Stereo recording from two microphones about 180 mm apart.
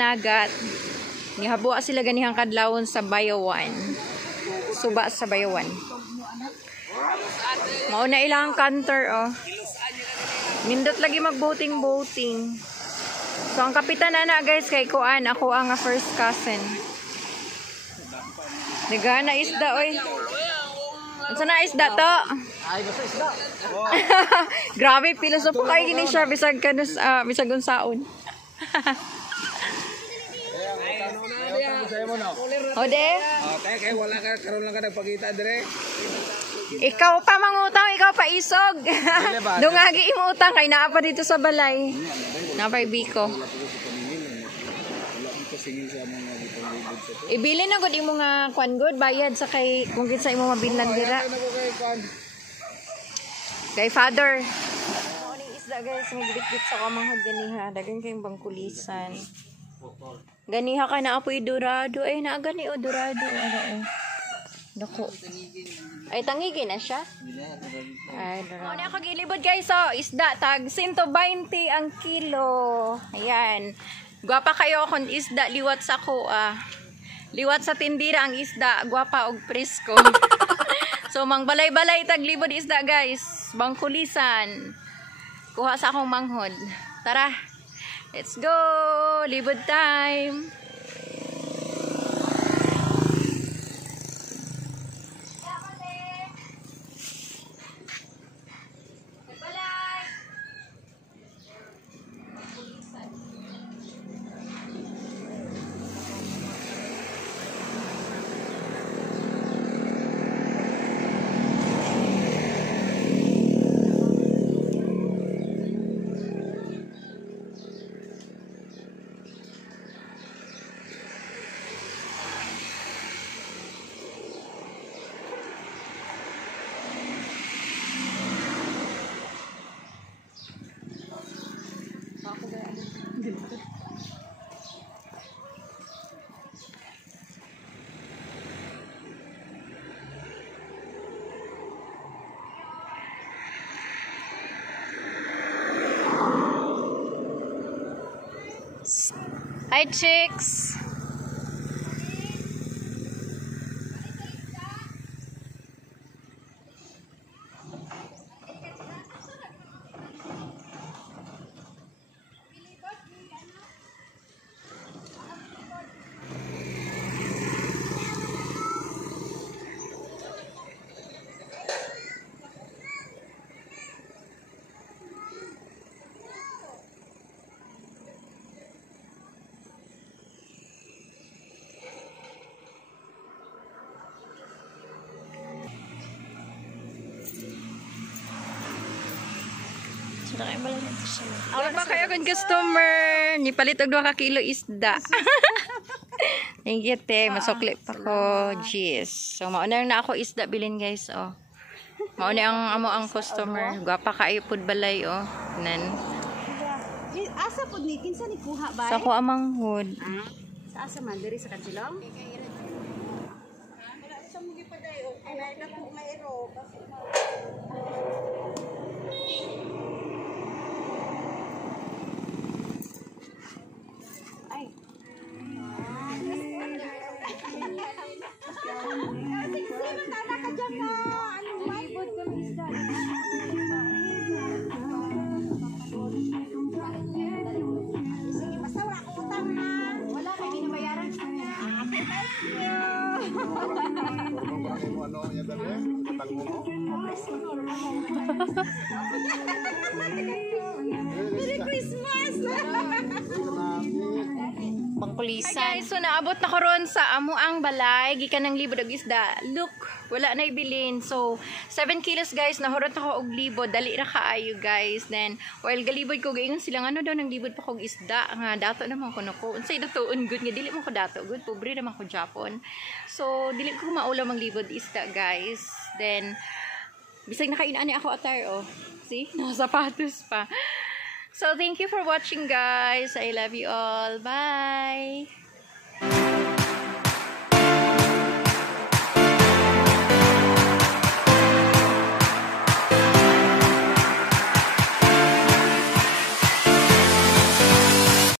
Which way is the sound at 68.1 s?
5° right (ahead or behind).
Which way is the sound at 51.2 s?
45° right (ahead or behind).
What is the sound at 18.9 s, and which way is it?
A woman's voice, 5° left (ahead or behind).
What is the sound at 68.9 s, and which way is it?
A woman's voice, 10° right (ahead or behind).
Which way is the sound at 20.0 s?
10° left (ahead or behind).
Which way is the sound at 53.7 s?
10° left (ahead or behind).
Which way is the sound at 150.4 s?
50° left (ahead or behind).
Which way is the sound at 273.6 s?
5° right (ahead or behind).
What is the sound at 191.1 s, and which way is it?
Speech, 5° left (ahead or behind).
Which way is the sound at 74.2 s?
5° right (ahead or behind).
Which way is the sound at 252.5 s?
5° left (ahead or behind).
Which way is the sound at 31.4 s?
65° left (ahead or behind).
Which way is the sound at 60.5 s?
5° right (ahead or behind).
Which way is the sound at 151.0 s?
35° left (ahead or behind).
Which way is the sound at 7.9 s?
5° left (ahead or behind).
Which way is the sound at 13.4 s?
10° left (ahead or behind).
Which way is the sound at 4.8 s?
10° left (ahead or behind).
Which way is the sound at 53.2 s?
35° left (ahead or behind).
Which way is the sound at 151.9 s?
50° left (ahead or behind).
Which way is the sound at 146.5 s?
35° right (ahead or behind).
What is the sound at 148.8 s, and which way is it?
Wild animals, 45° right (ahead or behind).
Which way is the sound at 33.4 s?
45° right (ahead or behind).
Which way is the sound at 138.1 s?
80° left.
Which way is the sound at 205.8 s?
25° left (ahead or behind).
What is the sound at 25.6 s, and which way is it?
A man's voice, 10° left (ahead or behind).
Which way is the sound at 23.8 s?
10° left (ahead or behind).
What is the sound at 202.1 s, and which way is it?
Speech, centre (ahead or behind).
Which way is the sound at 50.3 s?
15° left (ahead or behind).